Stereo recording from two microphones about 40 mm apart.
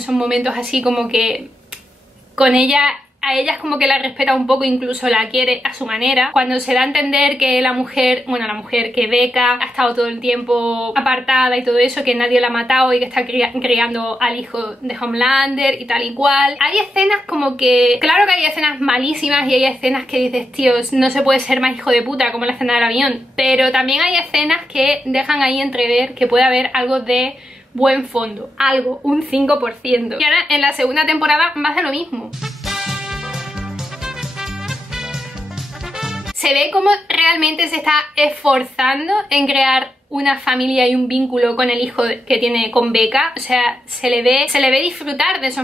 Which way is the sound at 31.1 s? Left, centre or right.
Right.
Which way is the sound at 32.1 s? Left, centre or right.
Centre.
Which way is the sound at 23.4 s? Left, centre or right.
Centre.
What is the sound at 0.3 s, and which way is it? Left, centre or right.
A woman's voice, centre.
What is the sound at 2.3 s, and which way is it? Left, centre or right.
A woman's voice, centre.